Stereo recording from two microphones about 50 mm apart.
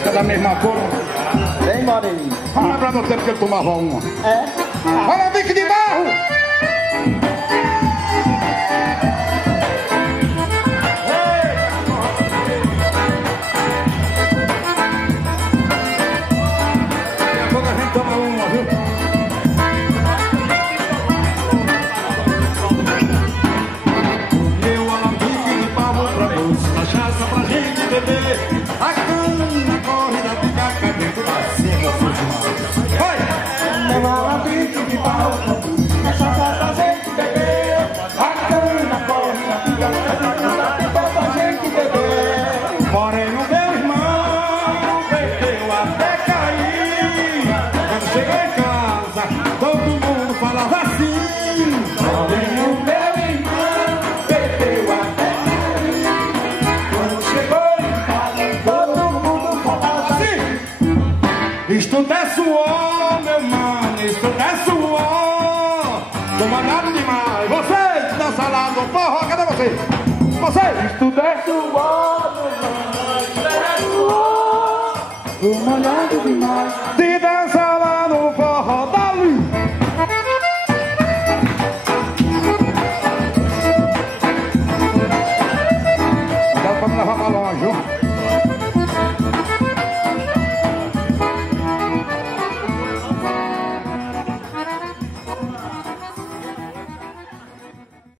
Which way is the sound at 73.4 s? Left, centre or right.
Left.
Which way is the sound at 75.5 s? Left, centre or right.
Left.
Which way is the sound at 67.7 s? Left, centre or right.
Centre.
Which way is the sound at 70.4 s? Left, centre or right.
Centre.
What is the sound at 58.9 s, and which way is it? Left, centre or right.
Music, right.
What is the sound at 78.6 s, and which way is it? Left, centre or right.
Music, left.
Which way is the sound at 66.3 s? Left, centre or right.
Right.